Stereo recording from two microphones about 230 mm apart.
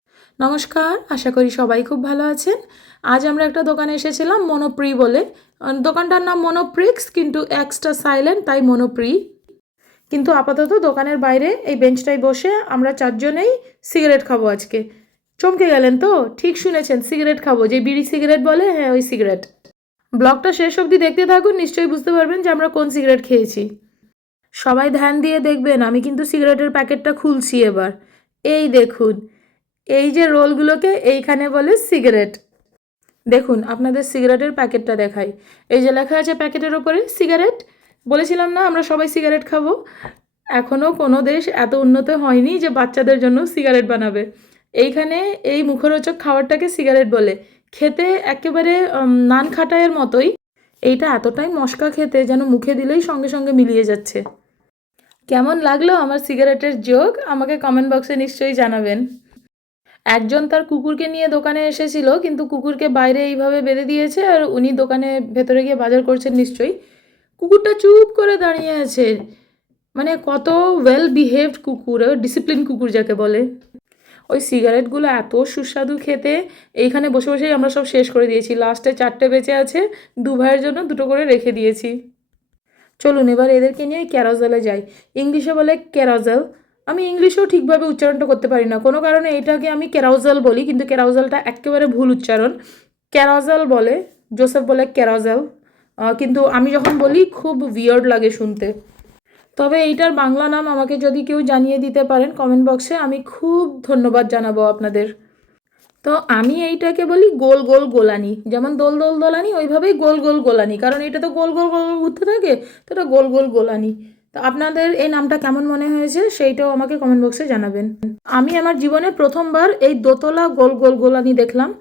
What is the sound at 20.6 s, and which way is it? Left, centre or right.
Speech, centre.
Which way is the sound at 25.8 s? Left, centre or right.
Centre.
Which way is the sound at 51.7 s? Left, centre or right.
Centre.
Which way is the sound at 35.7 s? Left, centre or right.
Centre.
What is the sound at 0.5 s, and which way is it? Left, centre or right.
Speech, centre.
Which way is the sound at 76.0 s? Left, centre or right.
Right.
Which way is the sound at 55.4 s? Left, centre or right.
Centre.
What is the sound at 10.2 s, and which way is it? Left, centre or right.
Speech, centre.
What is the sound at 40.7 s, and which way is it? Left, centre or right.
A woman's voice, centre.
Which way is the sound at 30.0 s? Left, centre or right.
Right.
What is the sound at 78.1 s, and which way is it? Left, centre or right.
Speech, right.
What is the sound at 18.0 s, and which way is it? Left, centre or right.
Speech, centre.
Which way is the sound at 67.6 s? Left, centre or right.
Centre.